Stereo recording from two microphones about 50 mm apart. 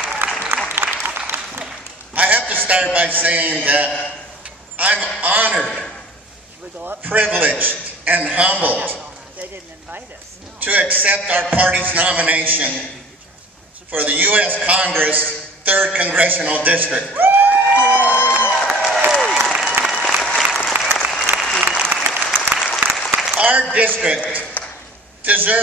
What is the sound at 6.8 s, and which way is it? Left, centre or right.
A man's voice, right.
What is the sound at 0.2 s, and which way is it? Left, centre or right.
Applause, right.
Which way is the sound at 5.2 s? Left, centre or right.
Right.